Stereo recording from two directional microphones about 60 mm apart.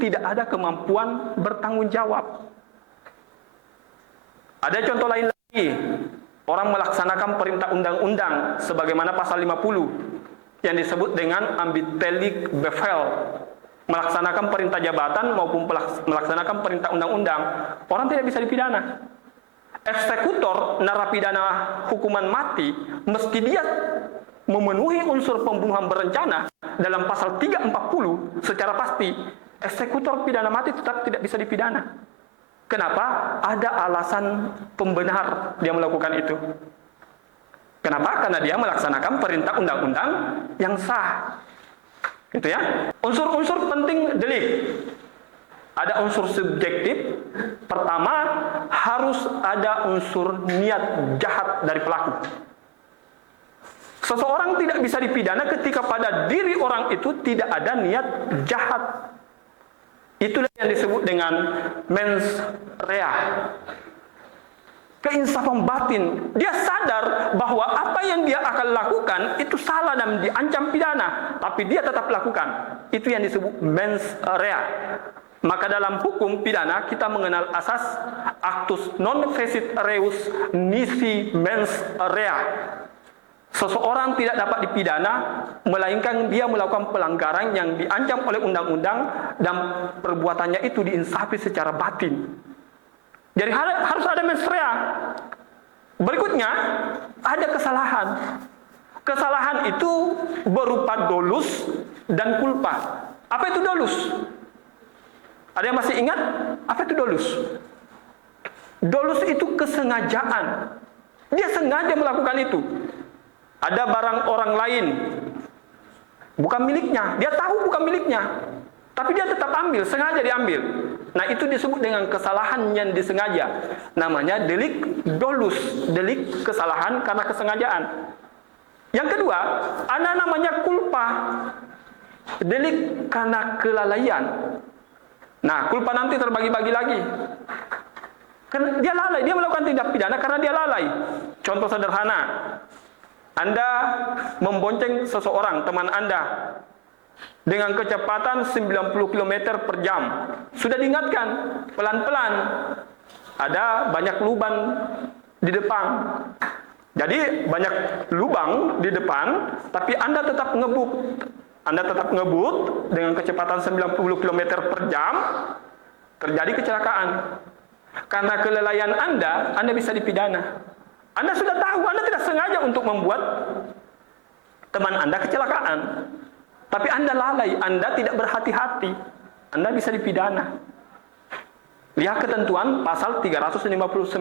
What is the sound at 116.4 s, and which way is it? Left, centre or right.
A woman's voice, right.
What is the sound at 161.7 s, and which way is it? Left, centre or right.
A man's voice, right.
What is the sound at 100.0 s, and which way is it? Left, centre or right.
A man's voice, right.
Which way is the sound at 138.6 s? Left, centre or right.
Right.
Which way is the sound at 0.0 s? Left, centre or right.
Right.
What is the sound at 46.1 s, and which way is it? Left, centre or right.
A woman's voice, right.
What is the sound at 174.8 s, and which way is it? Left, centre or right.
A man's voice, right.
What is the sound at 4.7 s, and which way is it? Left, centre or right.
A man's voice, right.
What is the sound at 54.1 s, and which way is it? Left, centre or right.
A woman's voice, right.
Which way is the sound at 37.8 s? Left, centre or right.
Right.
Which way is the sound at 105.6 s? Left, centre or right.
Right.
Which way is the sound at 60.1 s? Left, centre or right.
Right.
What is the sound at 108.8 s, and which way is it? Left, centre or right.
A woman's voice, right.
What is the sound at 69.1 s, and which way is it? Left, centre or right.
A man's voice, right.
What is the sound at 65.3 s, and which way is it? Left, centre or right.
A woman's voice, right.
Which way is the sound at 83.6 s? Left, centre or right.
Right.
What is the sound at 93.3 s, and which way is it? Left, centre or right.
A man's voice, right.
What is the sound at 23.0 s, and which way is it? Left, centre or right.
A woman's voice, right.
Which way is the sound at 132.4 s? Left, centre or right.
Right.